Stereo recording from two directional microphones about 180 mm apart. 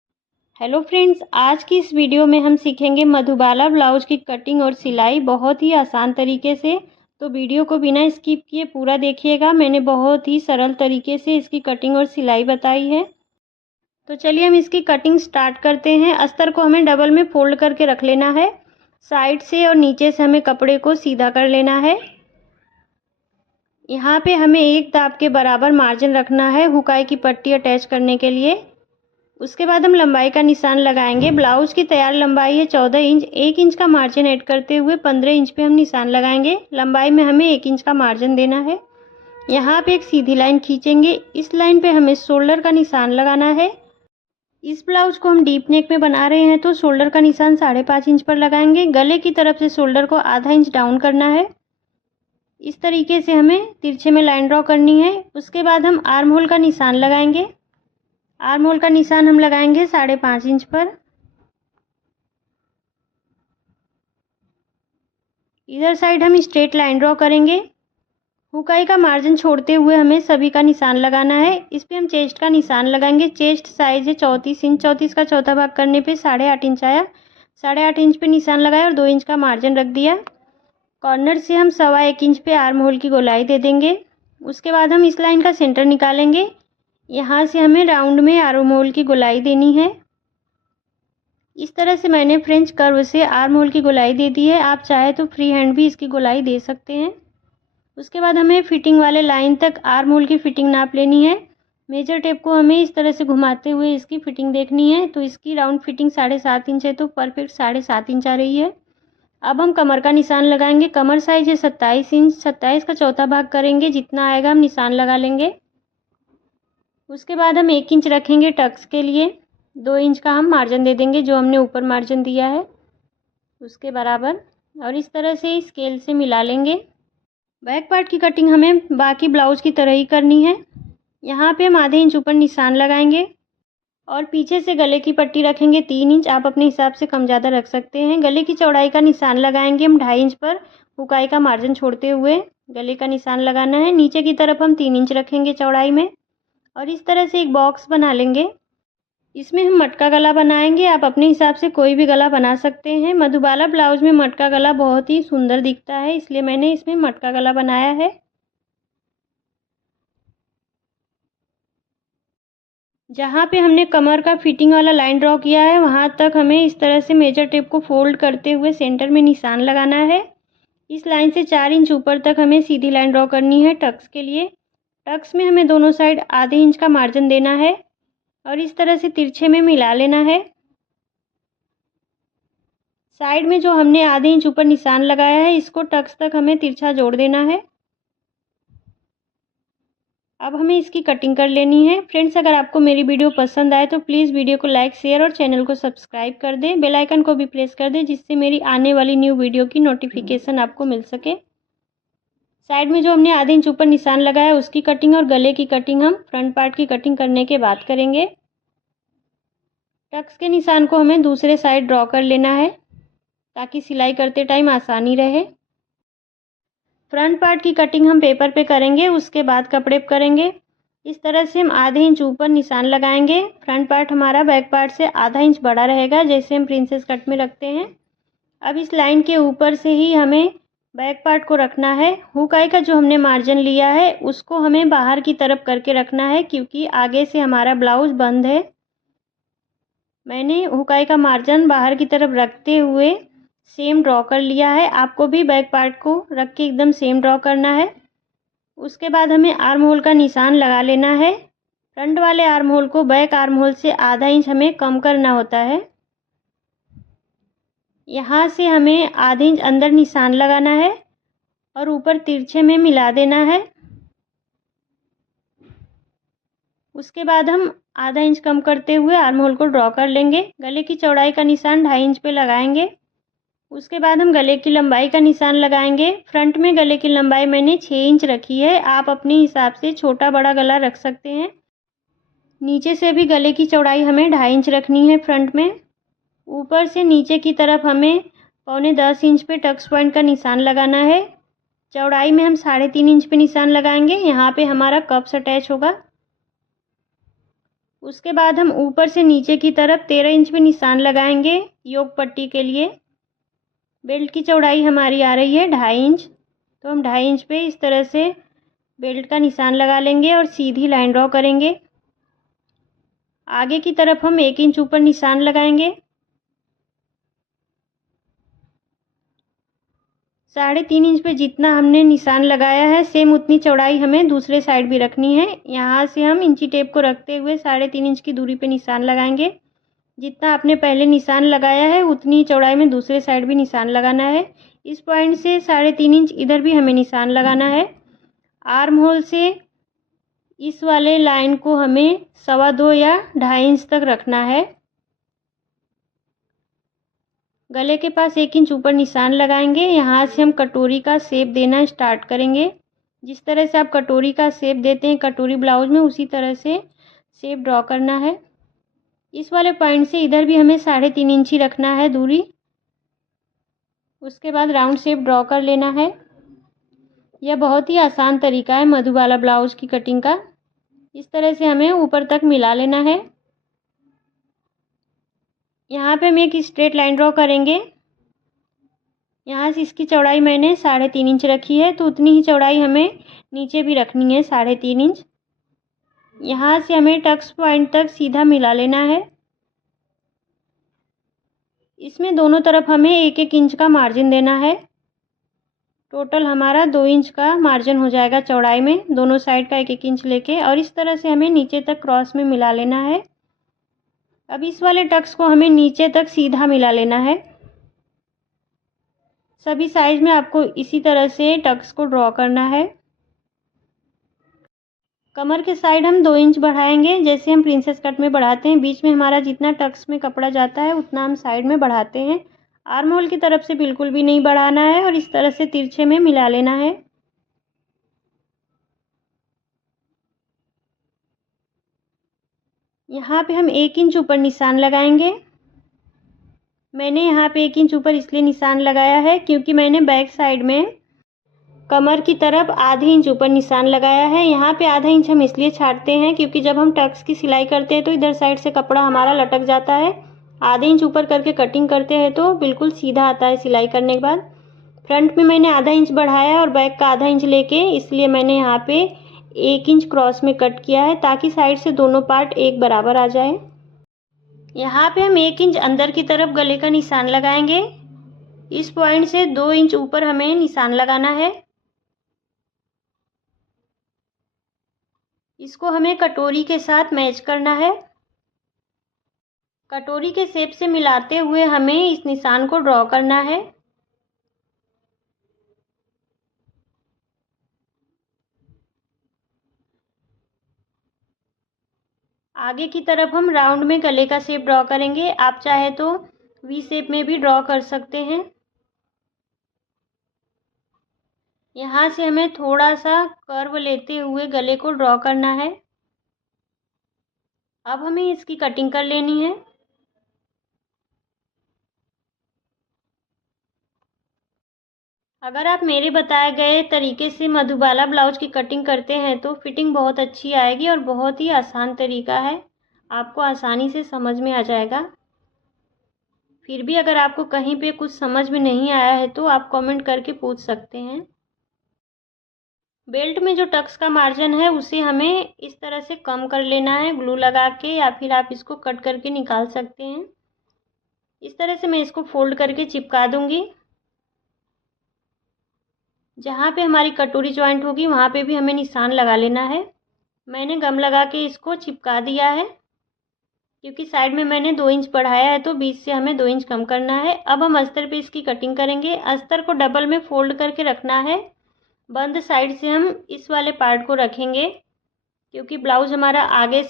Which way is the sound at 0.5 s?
35° left (ahead or behind).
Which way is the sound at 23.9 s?
45° left (ahead or behind).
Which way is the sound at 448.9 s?
30° left (ahead or behind).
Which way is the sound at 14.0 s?
45° left (ahead or behind).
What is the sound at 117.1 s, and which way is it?
A woman's voice, 25° left (ahead or behind).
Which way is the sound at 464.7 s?
25° left (ahead or behind).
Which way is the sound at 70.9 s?
40° left (ahead or behind).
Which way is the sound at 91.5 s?
40° left (ahead or behind).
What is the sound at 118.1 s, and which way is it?
A woman's voice, 40° left (ahead or behind).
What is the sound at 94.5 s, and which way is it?
A woman's voice, 40° left (ahead or behind).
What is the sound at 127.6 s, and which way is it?
A woman's voice, 45° left (ahead or behind).